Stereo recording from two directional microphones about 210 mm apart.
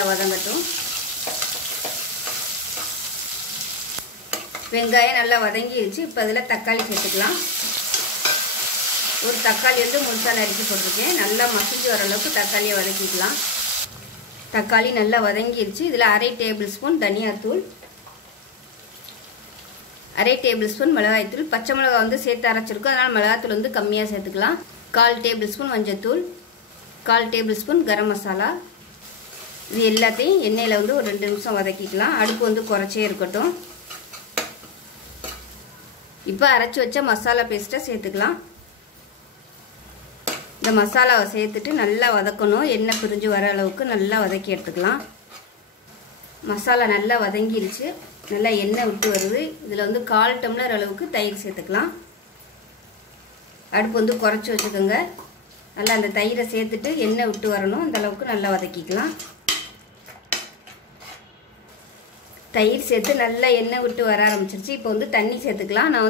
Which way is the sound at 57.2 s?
45° left (ahead or behind).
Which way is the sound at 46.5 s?
50° left (ahead or behind).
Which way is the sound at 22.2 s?
55° left (ahead or behind).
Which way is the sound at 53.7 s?
50° left (ahead or behind).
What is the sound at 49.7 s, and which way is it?
A woman's voice, 55° left (ahead or behind).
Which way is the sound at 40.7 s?
55° left (ahead or behind).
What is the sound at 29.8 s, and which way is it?
A woman's voice, 50° left (ahead or behind).